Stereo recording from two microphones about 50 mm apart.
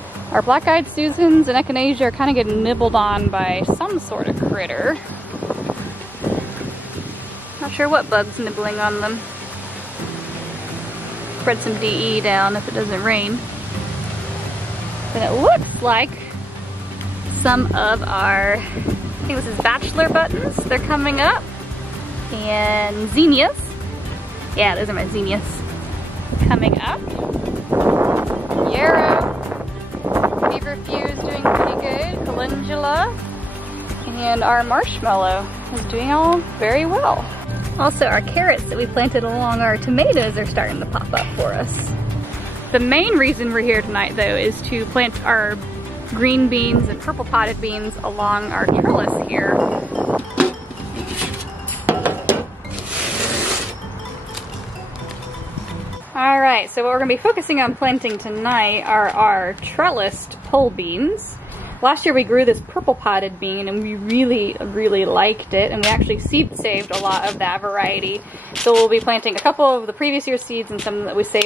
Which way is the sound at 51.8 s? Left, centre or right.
Right.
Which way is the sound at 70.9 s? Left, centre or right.
Right.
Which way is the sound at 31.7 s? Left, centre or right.
Centre.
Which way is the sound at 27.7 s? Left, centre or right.
Right.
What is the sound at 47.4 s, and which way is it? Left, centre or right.
Speech, right.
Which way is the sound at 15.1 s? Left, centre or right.
Right.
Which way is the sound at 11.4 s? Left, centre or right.
Right.